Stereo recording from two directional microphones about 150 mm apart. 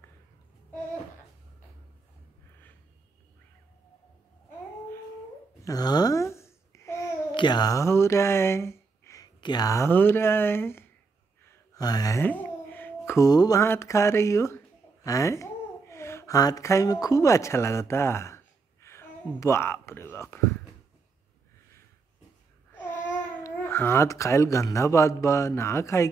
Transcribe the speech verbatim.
हाँ, क्या हो रहा है? क्या हो रहा है? हैं? खूब हाथ खा रही हो? हैं? हाथ खाए में खूब अच्छा लगता। बाप रे बाप, हाथ खाइल गंदा बात बा, ना खाए।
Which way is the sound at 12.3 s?
10° left (ahead or behind).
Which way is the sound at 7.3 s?
30° left (ahead or behind).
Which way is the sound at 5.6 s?
25° left (ahead or behind).